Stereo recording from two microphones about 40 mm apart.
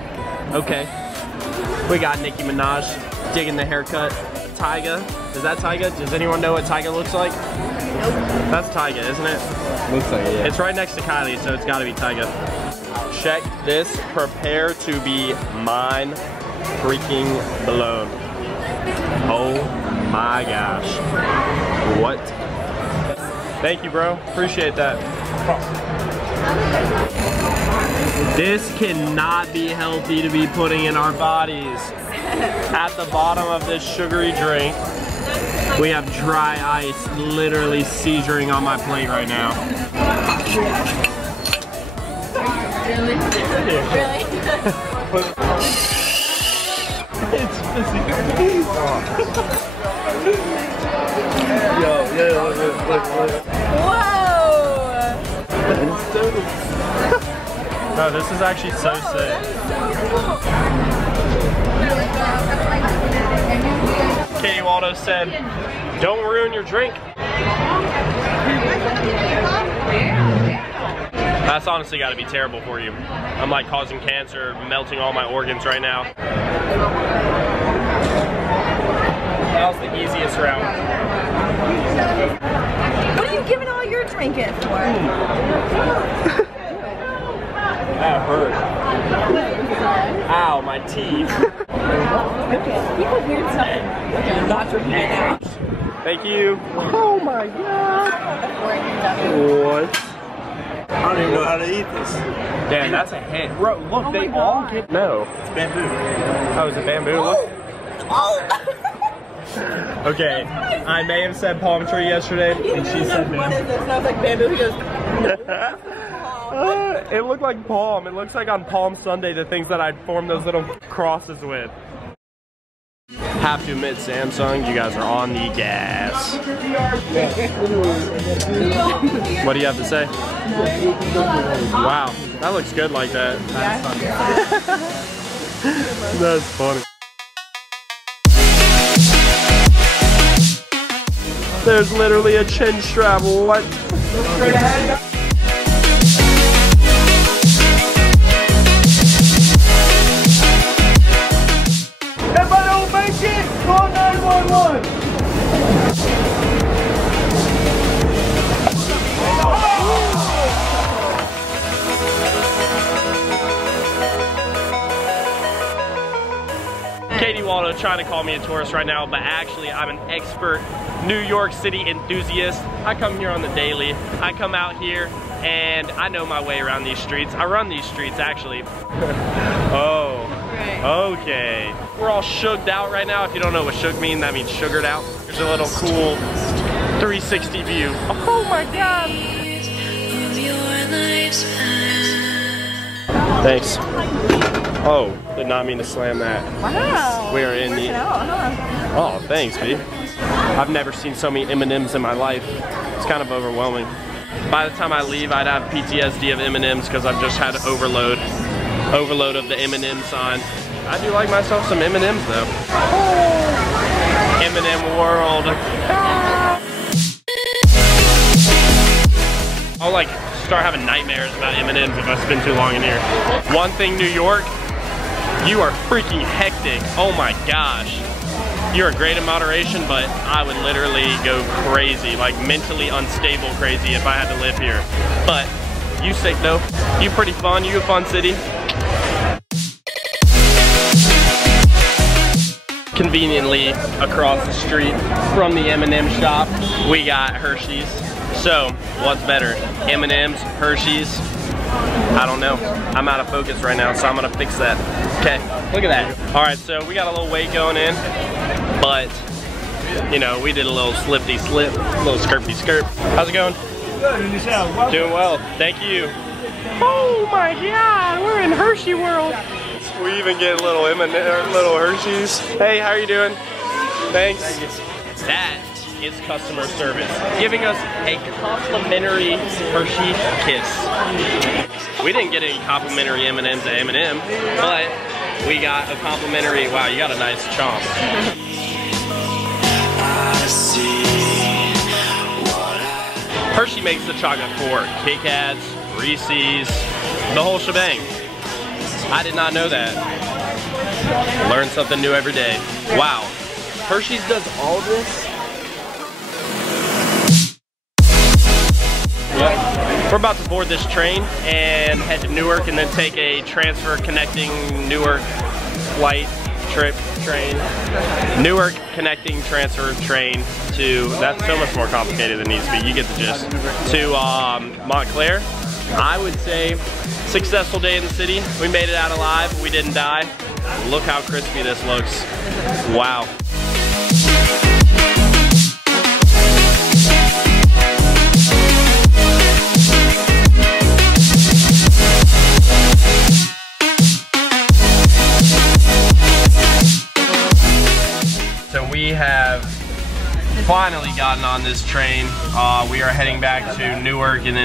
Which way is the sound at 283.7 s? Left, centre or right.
Centre.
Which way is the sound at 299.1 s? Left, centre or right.
Centre.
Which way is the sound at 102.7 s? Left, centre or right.
Right.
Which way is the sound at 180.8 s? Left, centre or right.
Centre.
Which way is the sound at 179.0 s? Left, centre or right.
Centre.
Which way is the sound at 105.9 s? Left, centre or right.
Right.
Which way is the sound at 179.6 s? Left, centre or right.
Centre.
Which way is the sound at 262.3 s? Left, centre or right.
Centre.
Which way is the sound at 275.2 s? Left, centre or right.
Centre.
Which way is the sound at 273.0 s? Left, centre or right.
Centre.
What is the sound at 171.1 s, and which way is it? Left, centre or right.
Speech, centre.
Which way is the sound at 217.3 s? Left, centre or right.
Centre.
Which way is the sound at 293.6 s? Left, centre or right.
Centre.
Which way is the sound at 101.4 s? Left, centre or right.
Left.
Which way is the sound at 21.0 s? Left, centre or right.
Centre.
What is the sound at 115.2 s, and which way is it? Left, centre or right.
Speech, right.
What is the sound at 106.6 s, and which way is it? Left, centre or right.
Speech, right.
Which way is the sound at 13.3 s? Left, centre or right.
Centre.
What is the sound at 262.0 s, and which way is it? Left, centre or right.
Speech, centre.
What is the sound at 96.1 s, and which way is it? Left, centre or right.
Speech, right.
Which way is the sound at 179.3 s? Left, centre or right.
Centre.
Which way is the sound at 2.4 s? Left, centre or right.
Centre.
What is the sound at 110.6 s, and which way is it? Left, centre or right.
Speech, centre.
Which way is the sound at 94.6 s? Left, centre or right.
Centre.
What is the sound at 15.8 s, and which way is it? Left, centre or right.
Speech, right.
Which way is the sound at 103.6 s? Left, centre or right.
Right.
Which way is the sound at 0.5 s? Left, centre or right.
Right.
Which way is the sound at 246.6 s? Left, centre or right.
Centre.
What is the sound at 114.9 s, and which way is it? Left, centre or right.
Chatter, right.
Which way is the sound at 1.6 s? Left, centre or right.
Centre.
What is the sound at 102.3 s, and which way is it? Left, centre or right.
Speech, centre.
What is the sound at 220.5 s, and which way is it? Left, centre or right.
Speech, centre.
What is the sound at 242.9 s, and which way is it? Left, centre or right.
Speech, centre.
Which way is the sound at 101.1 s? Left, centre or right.
Centre.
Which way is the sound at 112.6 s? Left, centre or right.
Centre.